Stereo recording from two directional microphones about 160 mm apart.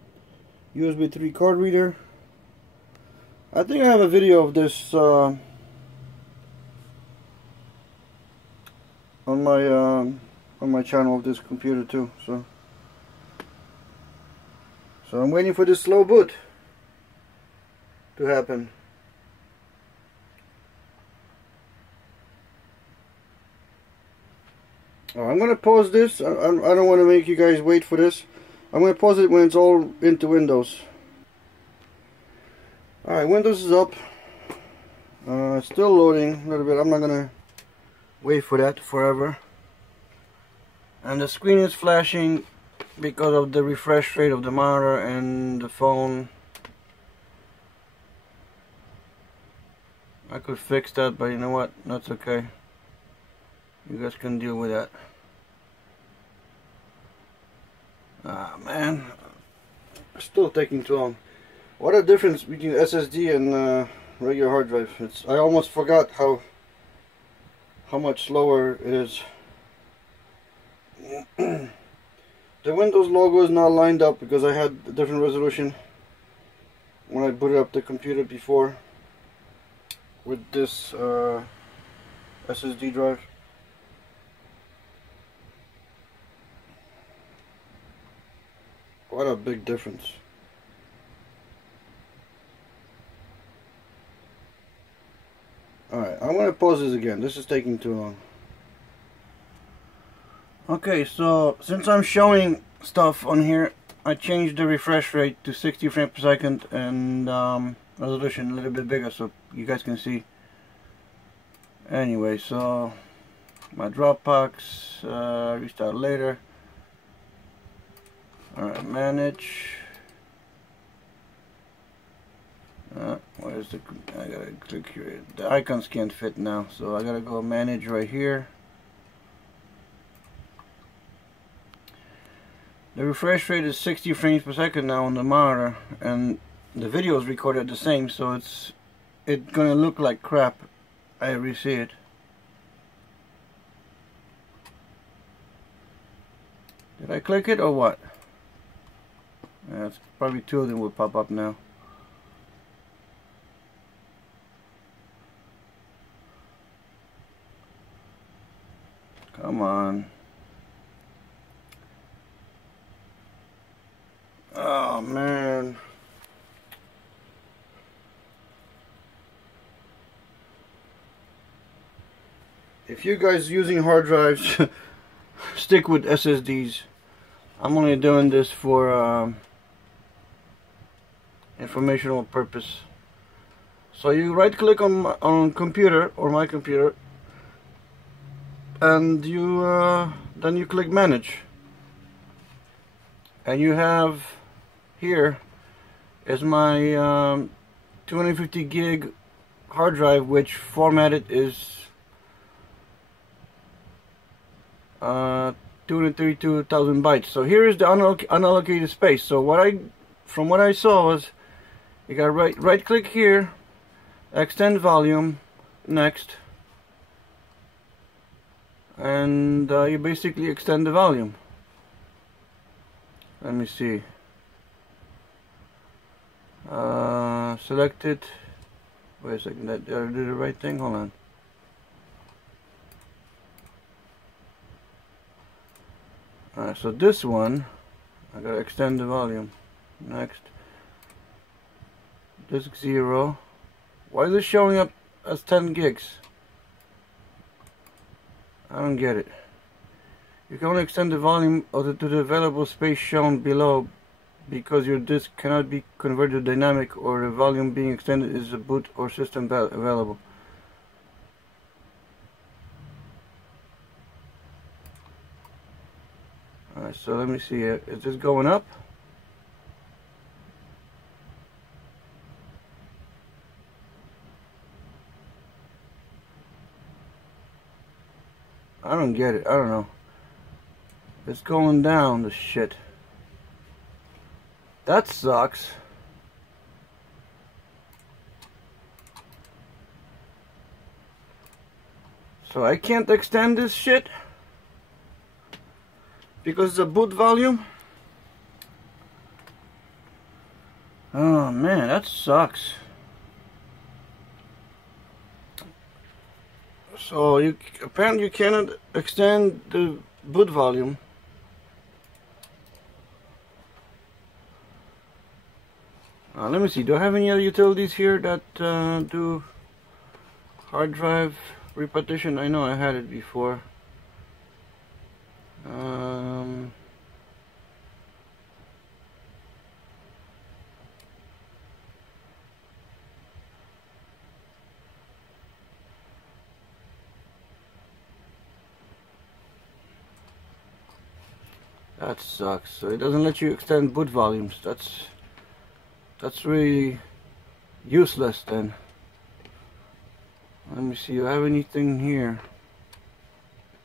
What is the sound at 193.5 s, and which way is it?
Speech, 10° right (ahead or behind).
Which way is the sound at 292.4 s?
20° right (ahead or behind).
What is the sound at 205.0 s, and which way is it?
Speech, 10° right (ahead or behind).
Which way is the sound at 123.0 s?
5° left (ahead or behind).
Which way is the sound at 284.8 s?
15° right (ahead or behind).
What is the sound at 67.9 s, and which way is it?
Speech, centre (ahead or behind).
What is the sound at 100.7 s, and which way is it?
Speech, 5° left (ahead or behind).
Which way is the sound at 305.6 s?
Centre (ahead or behind).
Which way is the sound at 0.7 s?
50° right (ahead or behind).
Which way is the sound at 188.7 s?
5° right (ahead or behind).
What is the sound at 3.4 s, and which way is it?
Speech, 55° right (ahead or behind).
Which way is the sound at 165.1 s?
Centre (ahead or behind).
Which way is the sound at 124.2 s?
5° right (ahead or behind).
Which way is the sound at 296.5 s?
Centre (ahead or behind).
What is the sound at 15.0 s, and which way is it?
Speech, 20° right (ahead or behind).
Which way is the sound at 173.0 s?
5° right (ahead or behind).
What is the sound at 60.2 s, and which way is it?
Speech, centre (ahead or behind).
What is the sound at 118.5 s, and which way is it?
Speech, 5° left (ahead or behind).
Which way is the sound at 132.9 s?
Centre (ahead or behind).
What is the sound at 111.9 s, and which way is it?
Speech, 5° left (ahead or behind).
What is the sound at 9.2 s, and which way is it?
Speech, 20° right (ahead or behind).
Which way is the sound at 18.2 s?
10° right (ahead or behind).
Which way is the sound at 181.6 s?
5° right (ahead or behind).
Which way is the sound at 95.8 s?
Centre (ahead or behind).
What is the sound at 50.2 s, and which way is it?
Speech, 5° left (ahead or behind).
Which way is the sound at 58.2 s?
5° left (ahead or behind).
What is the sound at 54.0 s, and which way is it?
Speech, 5° left (ahead or behind).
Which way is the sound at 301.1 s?
5° right (ahead or behind).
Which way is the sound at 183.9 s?
5° right (ahead or behind).